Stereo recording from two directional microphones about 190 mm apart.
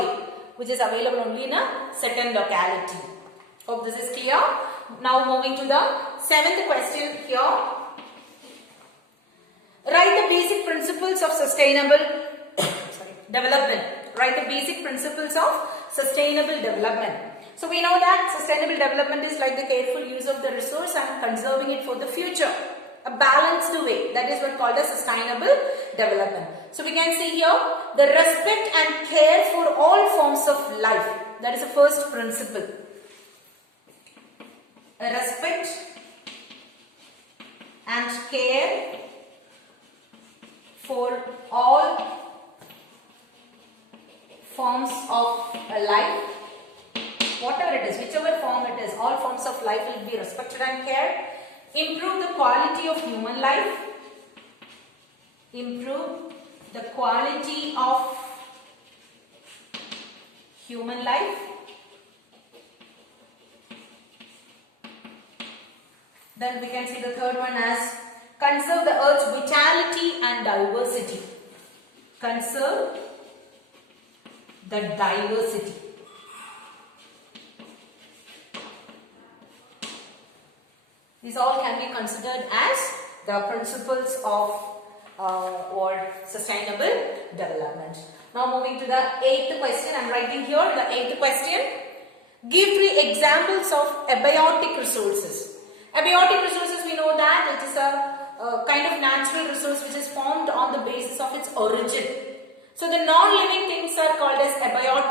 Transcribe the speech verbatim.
which is available only in a certain locality. Hope this is clear. Now moving to the seventh question here. Write the basic principles of sustainable sorry, development. Write the basic principles of sustainable development. So we know that sustainable development is like the careful use of the resource and conserving it for the future. A balanced way. That is what called as sustainable development. So we can see here the respect and care for all forms of life. That is the first principle. Respect and care for all forms of life. Whatever it is, whichever form it is, all forms of life will be respected and cared. Improve the quality of human life. Improve the quality of human life. Then we can see the third one as conserve the earth's vitality and diversity. Conserve the diversity. These all can be considered as the principles of uh, or sustainable development. Now moving to the eighth question. I am writing here the eighth question. Give three examples of abiotic resources. Abiotic resources, we know that it is a, a kind of natural resource which is formed on the basis of its origin. So the non-living things are called as abiotic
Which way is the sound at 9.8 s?
20° left (ahead or behind).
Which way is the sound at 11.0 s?
Centre (ahead or behind).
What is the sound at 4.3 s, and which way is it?
A woman's voice, 25° right (ahead or behind).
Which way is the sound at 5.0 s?
5° left (ahead or behind).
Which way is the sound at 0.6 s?
25° right (ahead or behind).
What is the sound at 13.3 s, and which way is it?
Speech, 15° left (ahead or behind).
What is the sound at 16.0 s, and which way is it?
A woman's voice, 20° left (ahead or behind).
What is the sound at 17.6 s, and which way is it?
A woman's voice, centre (ahead or behind).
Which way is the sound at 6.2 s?
20° left (ahead or behind).